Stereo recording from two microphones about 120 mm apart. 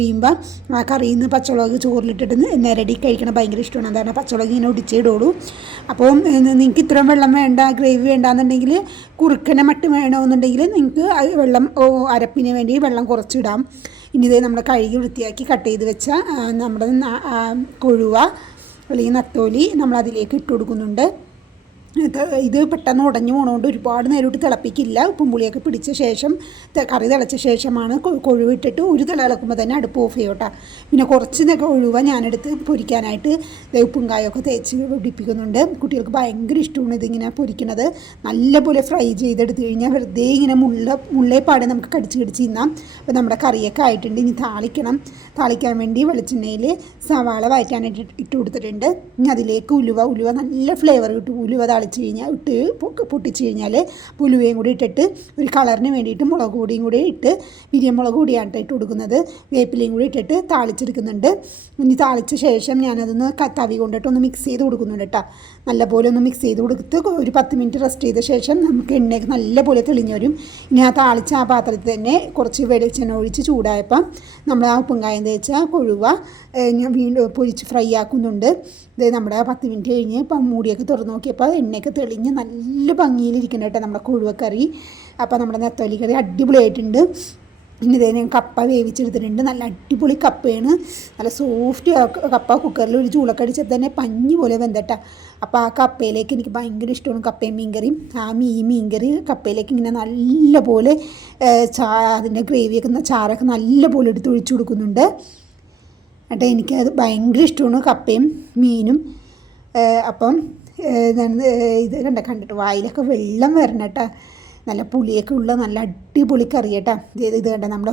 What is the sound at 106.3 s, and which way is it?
A woman's voice, 30° right (ahead or behind).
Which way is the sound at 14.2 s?
40° right (ahead or behind).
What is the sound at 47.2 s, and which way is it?
A woman's voice, 35° right (ahead or behind).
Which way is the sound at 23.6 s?
40° right (ahead or behind).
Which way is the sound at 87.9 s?
35° right (ahead or behind).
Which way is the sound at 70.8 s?
45° right (ahead or behind).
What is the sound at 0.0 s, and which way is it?
A woman's voice, 55° right (ahead or behind).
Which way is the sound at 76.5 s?
25° right (ahead or behind).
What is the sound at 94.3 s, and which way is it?
A woman's voice, 30° right (ahead or behind).